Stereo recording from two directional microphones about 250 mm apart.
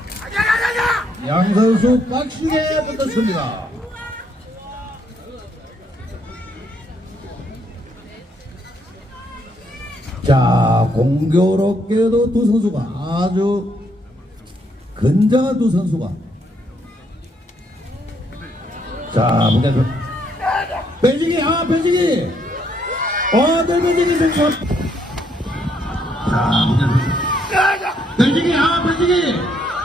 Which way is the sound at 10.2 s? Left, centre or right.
Centre.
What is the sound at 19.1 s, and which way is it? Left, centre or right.
A man's voice, centre.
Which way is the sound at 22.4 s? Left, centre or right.
Right.